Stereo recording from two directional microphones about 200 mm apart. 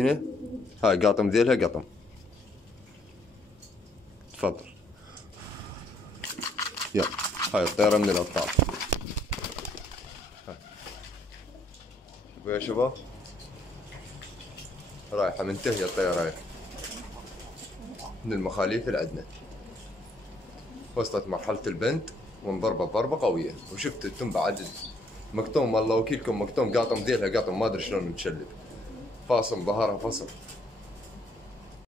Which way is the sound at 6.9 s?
15° right (ahead or behind).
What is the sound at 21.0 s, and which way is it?
Speech, centre (ahead or behind).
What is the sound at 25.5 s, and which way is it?
Speech, centre (ahead or behind).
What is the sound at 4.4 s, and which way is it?
Speech, 5° right (ahead or behind).